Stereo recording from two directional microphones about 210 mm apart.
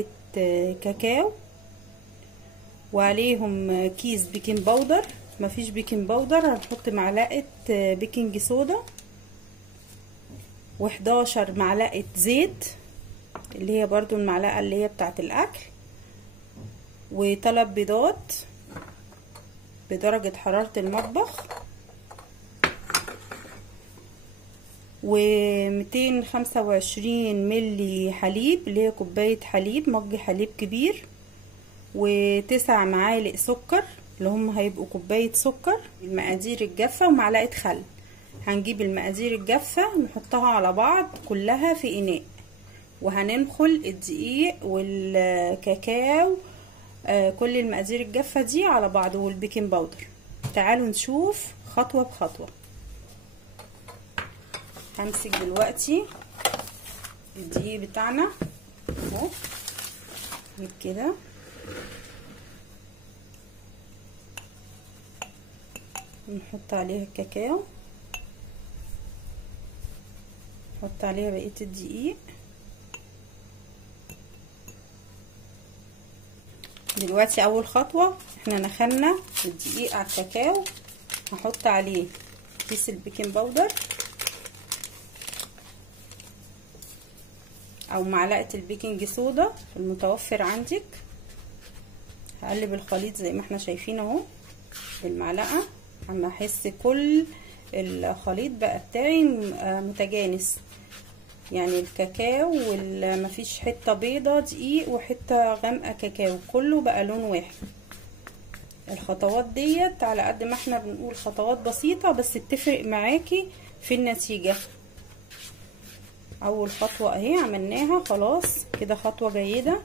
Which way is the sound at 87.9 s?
45° right (ahead or behind).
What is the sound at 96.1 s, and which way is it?
Speech, 45° right (ahead or behind).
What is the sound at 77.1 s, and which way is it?
Speech, 40° right (ahead or behind).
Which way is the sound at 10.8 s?
40° right (ahead or behind).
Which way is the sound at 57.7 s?
45° right (ahead or behind).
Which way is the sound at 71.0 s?
45° right (ahead or behind).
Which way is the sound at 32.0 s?
40° right (ahead or behind).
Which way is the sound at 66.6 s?
40° right (ahead or behind).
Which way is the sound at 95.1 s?
45° right (ahead or behind).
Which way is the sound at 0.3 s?
40° right (ahead or behind).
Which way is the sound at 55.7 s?
45° right (ahead or behind).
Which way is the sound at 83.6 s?
10° right (ahead or behind).